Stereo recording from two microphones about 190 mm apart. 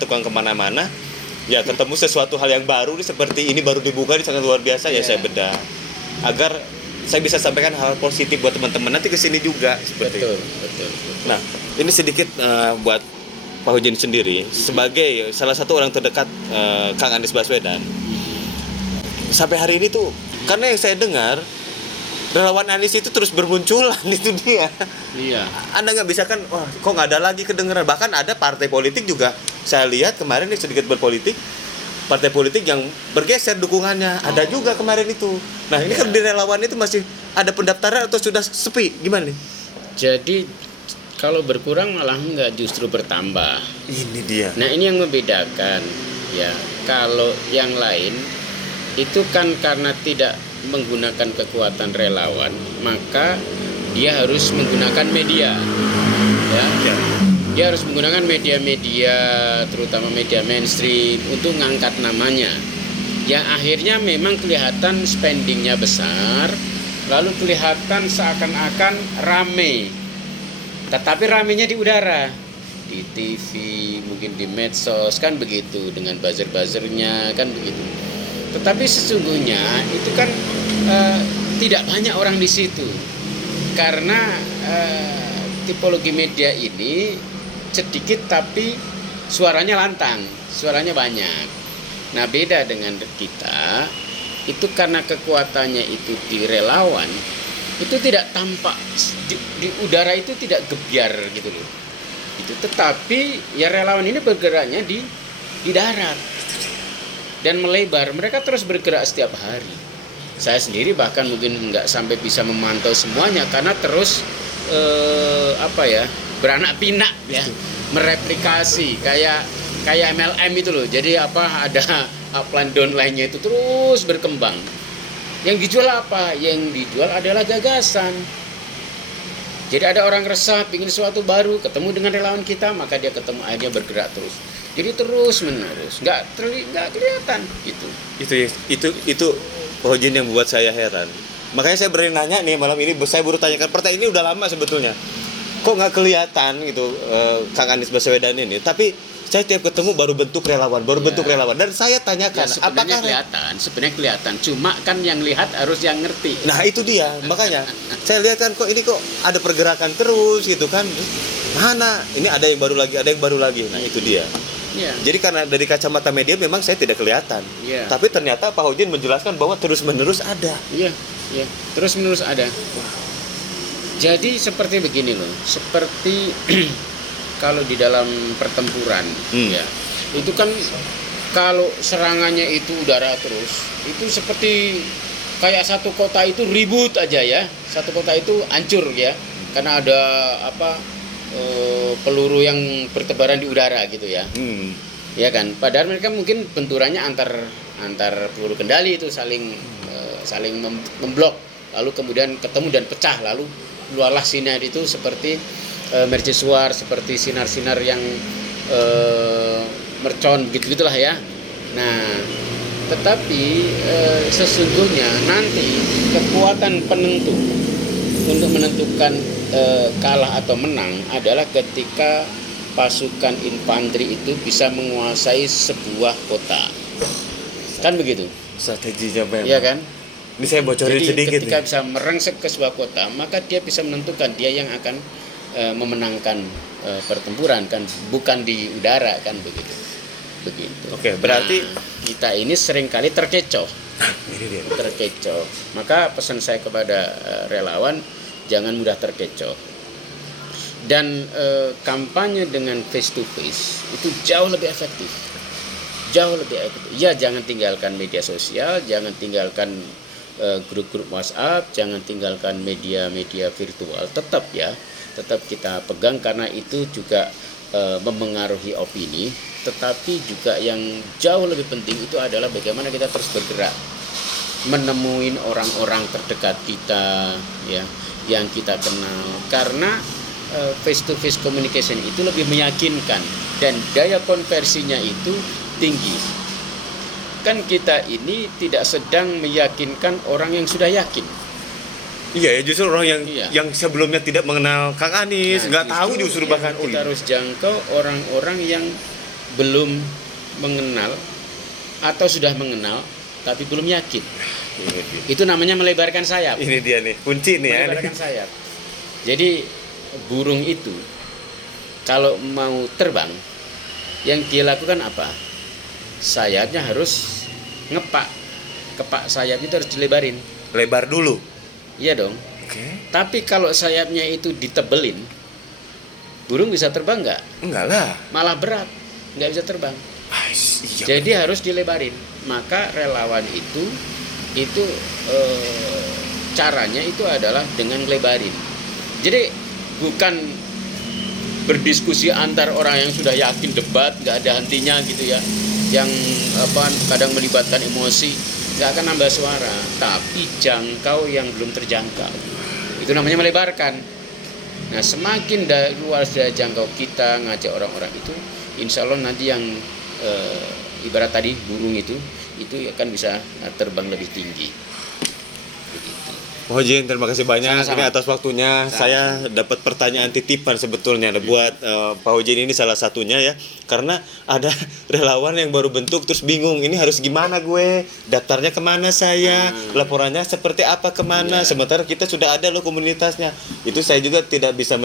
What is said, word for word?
tukang kemana-mana, ya ketemu sesuatu hal yang baru nih, seperti ini baru dibuka, ini sangat luar biasa, yeah. ya saya bedah agar saya bisa sampaikan hal positif buat teman-teman nanti kesini juga seperti betul, itu. Betul, betul. Nah, ini sedikit uh, buat Pak Hujin sendiri sebagai salah satu orang terdekat uh, Kang Anies Baswedan. Sampai hari ini tuh, karena yang saya dengar relawan Anies itu terus bermunculan, itu dia. Iya. Anda nggak bisa kan, wah kok nggak ada lagi kedengeran. Bahkan ada partai politik juga. Saya lihat kemarin nih sedikit berpolitik, partai politik yang bergeser dukungannya, oh. ada juga kemarin itu. Nah ini ya. kan di relawan itu masih ada pendaftaran atau sudah sepi, gimana nih? Jadi kalau berkurang malah enggak, justru bertambah. Ini dia. Nah ini yang membedakan, ya kalau yang lain itu kan karena tidak menggunakan kekuatan relawan, maka dia harus menggunakan media, ya. ya. Dia harus menggunakan media-media, terutama media mainstream untuk ngangkat namanya. Yang akhirnya memang kelihatan spendingnya besar, lalu kelihatan seakan-akan rame. Tetapi ramenya di udara, di T V, mungkin di medsos, kan begitu, dengan buzzer-buzzernya, kan begitu. Tetapi sesungguhnya itu kan uh, tidak banyak orang di situ, karena uh, tipologi media ini sedikit tapi suaranya lantang, suaranya banyak. Nah beda dengan kita, itu karena kekuatannya itu di relawan, itu tidak tampak di, di udara, itu tidak gebyar gitu loh. Itu tetapi ya relawan ini bergeraknya di di darat dan melebar. Mereka terus bergerak setiap hari. Saya sendiri bahkan mungkin nggak sampai bisa memantau semuanya karena terus eh, apa ya beranak pinak ya, mereplikasi kayak kayak M L M itu loh. Jadi apa ada upline downline-nya itu terus berkembang. Yang dijual apa? Yang dijual adalah gagasan. Jadi ada orang resah, ingin sesuatu baru, ketemu dengan relawan kita, maka dia ketemu, akhirnya bergerak terus. Jadi terus menerus, nggak terli, nggak kelihatan gitu. Itu itu itu Pak Hujin yang membuat saya heran. Makanya saya berani nanya nih malam ini, saya baru tanyakan pertanyaan ini udah lama sebetulnya. Kok nggak kelihatan gitu eh, Kang Anies Baswedan ini? Tapi saya tiap ketemu baru bentuk relawan, baru ya. bentuk relawan. Dan saya tanyakan, ya, sebenarnya apakah kelihatan? Sebenarnya kelihatan. Cuma kan yang lihat harus yang ngerti. Nah itu dia, makanya saya lihat kan kok ini kok ada pergerakan terus gitu kan? Mana? Ini ada yang baru lagi, ada yang baru lagi. Nah itu dia. Ya. Jadi karena dari kacamata media memang saya tidak kelihatan. Ya. Tapi ternyata Pak Hujin menjelaskan bahwa terus menerus ada. Iya, ya. Terus menerus ada. Jadi seperti begini loh, seperti kalau di dalam pertempuran, hmm. ya, itu kan kalau serangannya itu udara terus, itu seperti kayak satu kota itu ribut aja ya, satu kota itu hancur ya, karena ada apa e, peluru yang bertebaran di udara gitu ya, hmm. ya kan. Padahal mereka mungkin benturannya antar antar peluru kendali itu saling e, saling mem memblok, lalu kemudian ketemu dan pecah, lalu keluarlah sinar itu seperti e, mercusuar, seperti sinar-sinar yang e, mercon gitu-gitulah ya. Nah, tetapi e, sesungguhnya nanti kekuatan penentu untuk menentukan e, kalah atau menang adalah ketika pasukan infanteri itu bisa menguasai sebuah kota. Kan begitu? Strategi apa ya? Iya kan? Ini saya bocorin Jadi, sedikit. Jadi ketika nih. bisa merengsek ke sebuah kota, maka dia bisa menentukan dia yang akan e, memenangkan e, pertempuran kan, bukan di udara kan begitu. Begitu. Oke, berarti nah, kita ini seringkali terkecoh. Ini dia. Terkecoh. Maka pesan saya kepada e, relawan, jangan mudah terkecoh. Dan e, kampanye dengan face to face itu jauh lebih efektif. Jauh lebih efektif. Ya, jangan tinggalkan media sosial, jangan tinggalkan e, grup-grup WhatsApp, jangan tinggalkan media-media virtual. Tetap ya, tetap kita pegang karena itu juga e, memengaruhi opini. Tetapi juga yang jauh lebih penting itu adalah bagaimana kita terus bergerak, menemuin orang-orang terdekat kita ya, yang kita kenal. Karena uh, face to face communication itu lebih meyakinkan dan daya konversinya itu tinggi. Kan kita ini tidak sedang meyakinkan orang yang sudah yakin. Iya ya, justru orang yang iya. yang sebelumnya tidak mengenal Kang Anies, nggak nah, tahu justru bahkan kita oh, harus jangkau orang-orang yang belum mengenal atau sudah mengenal tapi belum yakin. Itu namanya melebarkan sayap. Ini dia nih, kunci nih ya. Melebarkan sayap. Jadi burung itu kalau mau terbang, yang dia lakukan apa? Sayapnya harus ngepak. Kepak sayapnya itu harus dilebarin. Lebar dulu. Iya dong. Oke. Okay. Tapi kalau sayapnya itu ditebelin, burung bisa terbang nggak? Enggak lah. Malah berat, nggak bisa terbang. Ah, iya. Jadi harus dilebarin. Maka relawan itu itu e, caranya itu adalah dengan lebarin. Jadi bukan berdiskusi antar orang yang sudah yakin, debat nggak ada hentinya gitu ya, yang apa kadang melibatkan emosi, nggak akan nambah suara. Tapi jangkau yang belum terjangkau, itu namanya melebarkan. Nah, semakin da- luas dari jangkau kita ngajak orang-orang itu, insya Allah nanti yang e, ibarat tadi burung itu itu akan bisa terbang lebih tinggi. Begitu. Oh Jin, terima kasih banyak Sama-sama. ini atas waktunya. Sama-sama. Saya dapat pertanyaan titipan sebetulnya hmm. buat uh, Pak Hojin ini salah satunya ya. Karena ada relawan yang baru bentuk terus bingung, ini harus gimana gue, daftarnya kemana saya, hmm. laporannya seperti apa kemana, yeah. sementara kita sudah ada loh komunitasnya. Itu saya juga tidak bisa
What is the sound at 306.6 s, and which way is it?
Speech, 10° left (ahead or behind).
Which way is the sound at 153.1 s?
65° right (ahead or behind).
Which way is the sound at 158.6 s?
20° right (ahead or behind).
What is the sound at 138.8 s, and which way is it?
Speech, 5° left (ahead or behind).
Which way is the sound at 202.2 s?
50° right (ahead or behind).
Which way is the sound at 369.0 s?
25° right (ahead or behind).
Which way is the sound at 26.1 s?
10° left (ahead or behind).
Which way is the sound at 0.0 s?
25° right (ahead or behind).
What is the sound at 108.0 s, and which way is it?
Speech, 60° right (ahead or behind).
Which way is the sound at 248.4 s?
55° right (ahead or behind).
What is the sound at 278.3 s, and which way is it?
Speech, 60° right (ahead or behind).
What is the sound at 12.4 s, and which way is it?
Speech, 35° right (ahead or behind).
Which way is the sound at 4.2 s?
40° left (ahead or behind).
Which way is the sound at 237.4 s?
50° right (ahead or behind).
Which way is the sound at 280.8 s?
55° right (ahead or behind).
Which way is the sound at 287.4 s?
50° right (ahead or behind).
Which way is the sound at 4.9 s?
25° right (ahead or behind).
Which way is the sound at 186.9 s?
55° right (ahead or behind).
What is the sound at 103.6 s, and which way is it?
Speech, 70° right (ahead or behind).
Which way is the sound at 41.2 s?
85° right.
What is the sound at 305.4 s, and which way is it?
Speech, 55° right (ahead or behind).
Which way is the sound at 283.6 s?
55° right (ahead or behind).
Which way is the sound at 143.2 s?
35° right (ahead or behind).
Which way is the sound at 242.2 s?
55° right (ahead or behind).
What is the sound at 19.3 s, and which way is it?
Speech, 30° right (ahead or behind).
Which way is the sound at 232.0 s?
55° right (ahead or behind).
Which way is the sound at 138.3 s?
10° right (ahead or behind).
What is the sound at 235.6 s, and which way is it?
A man's voice, 50° right (ahead or behind).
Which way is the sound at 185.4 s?
55° right (ahead or behind).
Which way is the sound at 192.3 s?
55° right (ahead or behind).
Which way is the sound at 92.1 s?
65° right (ahead or behind).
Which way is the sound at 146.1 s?
20° right (ahead or behind).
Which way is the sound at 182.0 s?
50° right (ahead or behind).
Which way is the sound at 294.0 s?
10° left (ahead or behind).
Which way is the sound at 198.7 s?
50° right (ahead or behind).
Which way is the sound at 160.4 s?
25° right (ahead or behind).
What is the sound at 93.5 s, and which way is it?
Speech, 90° right.